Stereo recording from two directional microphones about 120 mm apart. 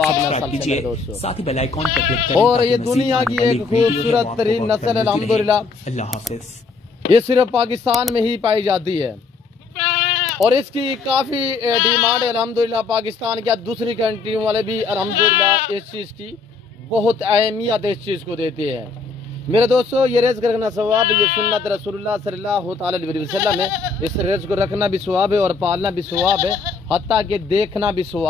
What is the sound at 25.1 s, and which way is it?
A man's voice, 55° right (ahead or behind).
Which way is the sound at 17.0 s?
55° right (ahead or behind).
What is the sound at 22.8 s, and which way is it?
A man's voice, 55° right (ahead or behind).